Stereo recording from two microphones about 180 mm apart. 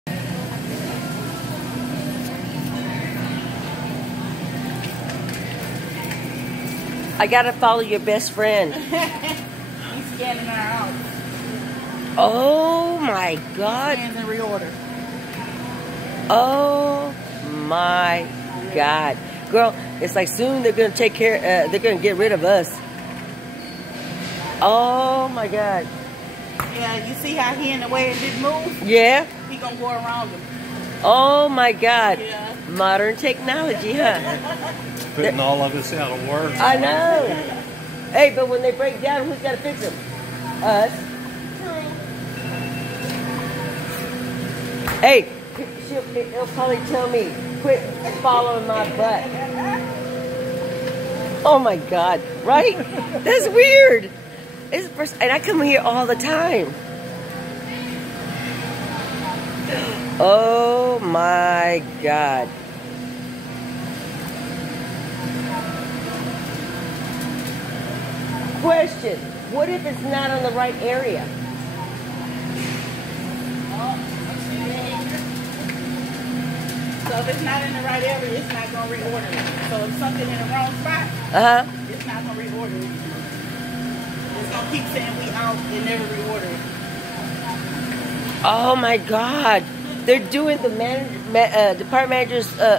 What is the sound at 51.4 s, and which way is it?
A man's voice, 5° right (ahead or behind).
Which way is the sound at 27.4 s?
10° right (ahead or behind).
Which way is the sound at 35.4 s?
15° right (ahead or behind).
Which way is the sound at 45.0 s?
5° right (ahead or behind).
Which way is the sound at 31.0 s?
5° right (ahead or behind).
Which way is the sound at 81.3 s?
5° right (ahead or behind).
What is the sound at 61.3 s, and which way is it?
A woman's voice, 5° right (ahead or behind).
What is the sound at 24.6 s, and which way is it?
Speech, 10° right (ahead or behind).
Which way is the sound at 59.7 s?
10° right (ahead or behind).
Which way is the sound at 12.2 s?
10° right (ahead or behind).